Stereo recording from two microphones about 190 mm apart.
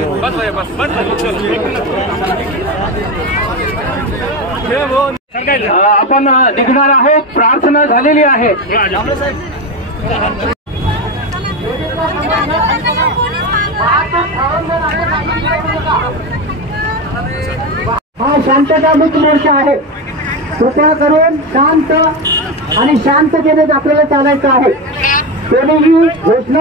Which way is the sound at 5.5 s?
45° left (ahead or behind).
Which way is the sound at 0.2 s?
Centre (ahead or behind).